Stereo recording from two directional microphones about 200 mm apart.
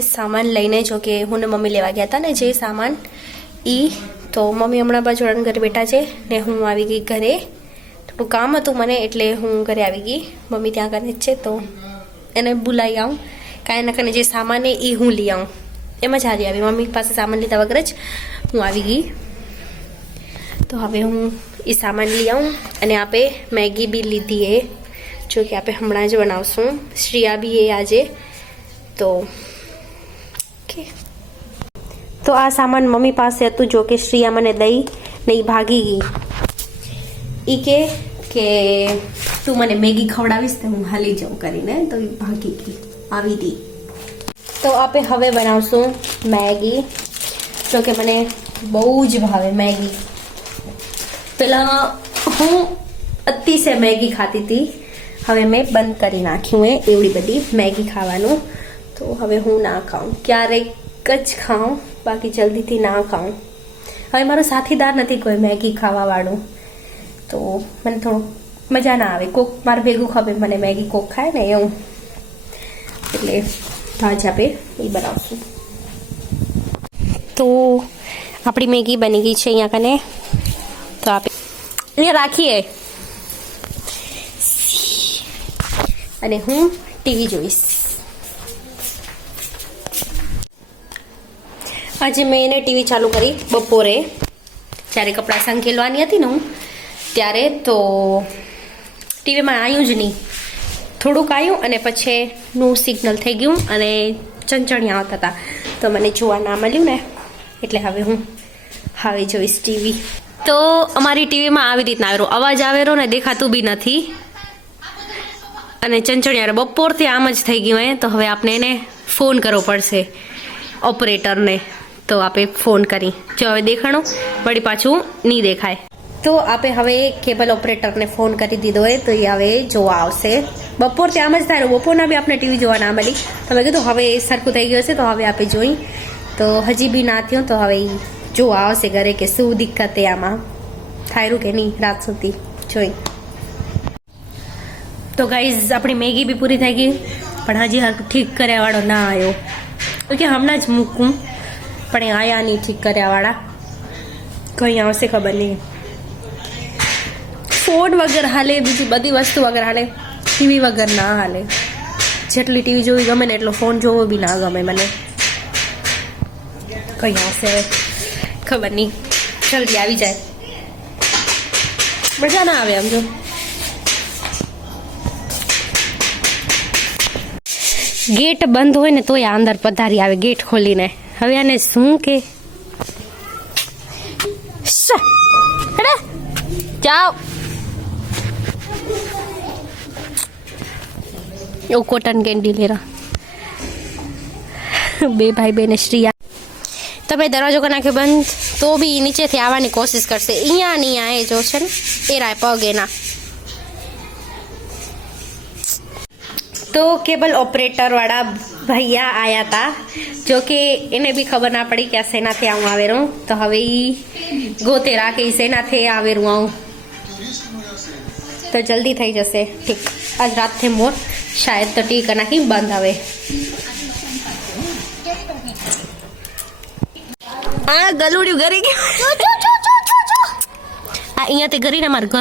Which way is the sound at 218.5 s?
10° left (ahead or behind).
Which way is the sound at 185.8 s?
10° left (ahead or behind).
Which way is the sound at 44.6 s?
15° left (ahead or behind).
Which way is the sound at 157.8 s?
5° left (ahead or behind).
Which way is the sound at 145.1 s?
5° left (ahead or behind).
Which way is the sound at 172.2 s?
20° left (ahead or behind).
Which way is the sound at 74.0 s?
10° left (ahead or behind).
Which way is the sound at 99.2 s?
5° left (ahead or behind).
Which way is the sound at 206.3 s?
5° left (ahead or behind).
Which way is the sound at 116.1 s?
5° left (ahead or behind).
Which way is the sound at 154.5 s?
10° left (ahead or behind).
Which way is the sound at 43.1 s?
Centre (ahead or behind).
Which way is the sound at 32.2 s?
15° left (ahead or behind).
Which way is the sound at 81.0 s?
5° left (ahead or behind).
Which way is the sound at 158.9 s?
20° left (ahead or behind).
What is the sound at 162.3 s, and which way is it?
Music, 15° left (ahead or behind).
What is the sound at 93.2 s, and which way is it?
A woman's voice, 10° left (ahead or behind).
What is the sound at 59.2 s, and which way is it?
A woman's voice, 15° left (ahead or behind).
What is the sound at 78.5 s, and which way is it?
Speech, centre (ahead or behind).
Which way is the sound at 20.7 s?
5° left (ahead or behind).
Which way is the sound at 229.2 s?
15° left (ahead or behind).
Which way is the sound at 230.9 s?
10° right (ahead or behind).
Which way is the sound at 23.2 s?
Centre (ahead or behind).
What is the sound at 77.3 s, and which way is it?
Speech, 15° right (ahead or behind).